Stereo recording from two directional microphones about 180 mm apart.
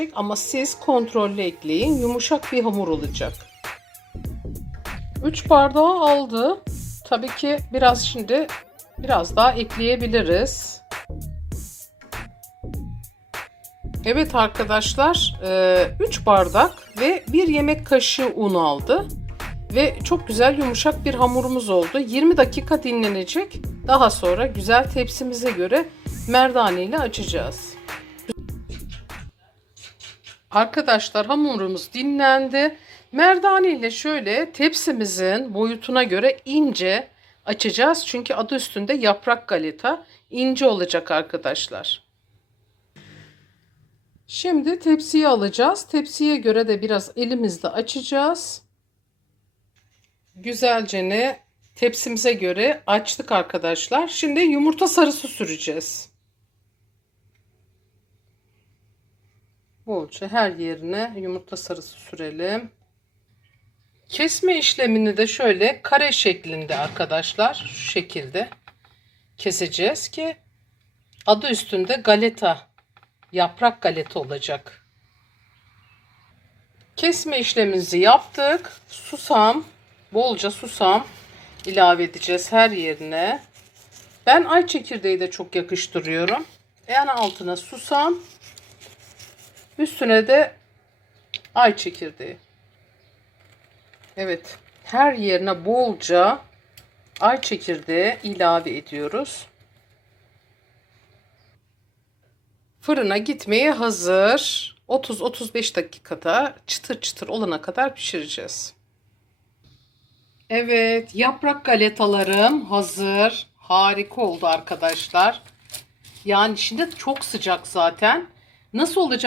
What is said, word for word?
Ama siz kontrollü ekleyin. Yumuşak bir hamur olacak. üç bardağı aldı. Tabii ki biraz şimdi biraz daha ekleyebiliriz. Evet arkadaşlar, üç bardak ve bir yemek kaşığı un aldı. Ve çok güzel yumuşak bir hamurumuz oldu. yirmi dakika dinlenecek. Daha sonra güzel tepsimize göre merdane ile açacağız. Arkadaşlar hamurumuz dinlendi. Merdane ile şöyle tepsimizin boyutuna göre ince açacağız. Çünkü adı üstünde yaprak galeta. İnce olacak arkadaşlar. Şimdi tepsiyi alacağız. Tepsiye göre de biraz elimizle açacağız. Güzelce ne tepsimize göre açtık arkadaşlar. Şimdi yumurta sarısı süreceğiz. Bolca her yerine yumurta sarısı sürelim. Kesme işlemini de şöyle kare şeklinde arkadaşlar şu şekilde keseceğiz ki adı üstünde galeta, yaprak galeta olacak. Kesme işlemimizi yaptık. Susam, bolca susam ilave edeceğiz her yerine. Ben ay çekirdeği de çok yakıştırıyorum. Yani altına susam, üstüne de ay çekirdeği. Evet, her yerine bolca ay çekirdeği ilave ediyoruz. Fırına gitmeye hazır. otuz otuz beş dakikada çıtır çıtır olana kadar pişireceğiz. Evet, yaprak galetalarım hazır. Harika oldu arkadaşlar. Yani şimdi çok sıcak zaten. Nasıl olacak?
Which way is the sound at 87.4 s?
10° left (ahead or behind).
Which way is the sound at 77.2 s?
10° left (ahead or behind).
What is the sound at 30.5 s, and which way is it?
A woman's voice, centre (ahead or behind).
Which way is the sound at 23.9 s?
5° right (ahead or behind).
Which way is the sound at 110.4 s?
45° left (ahead or behind).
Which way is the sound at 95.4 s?
5° left (ahead or behind).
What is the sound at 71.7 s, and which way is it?
A woman's voice, centre (ahead or behind).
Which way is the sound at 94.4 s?
15° left (ahead or behind).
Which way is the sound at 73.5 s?
5° left (ahead or behind).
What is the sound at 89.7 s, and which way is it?
Speech, 10° left (ahead or behind).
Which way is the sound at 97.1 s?
10° left (ahead or behind).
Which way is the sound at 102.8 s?
Centre (ahead or behind).